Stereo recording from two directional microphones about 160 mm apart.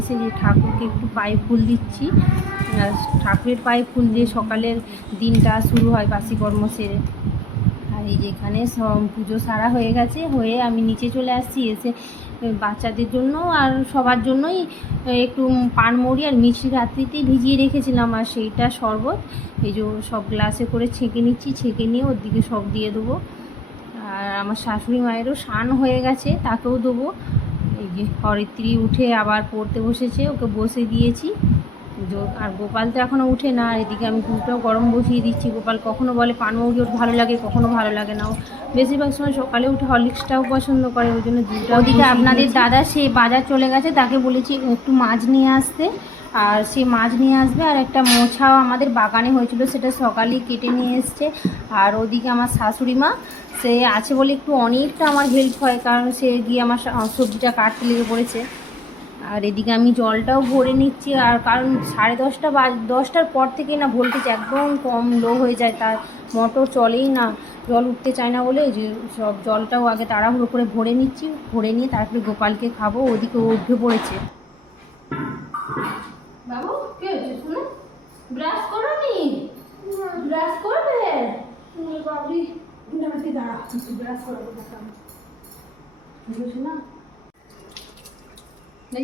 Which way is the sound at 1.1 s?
10° left (ahead or behind).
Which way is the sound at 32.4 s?
10° left (ahead or behind).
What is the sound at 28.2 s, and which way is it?
A woman's voice, 10° left (ahead or behind).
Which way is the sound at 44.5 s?
20° left (ahead or behind).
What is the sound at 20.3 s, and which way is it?
A woman's voice, 10° left (ahead or behind).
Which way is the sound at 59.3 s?
10° left (ahead or behind).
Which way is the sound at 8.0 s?
15° left (ahead or behind).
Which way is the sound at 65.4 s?
15° left (ahead or behind).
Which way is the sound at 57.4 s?
25° left (ahead or behind).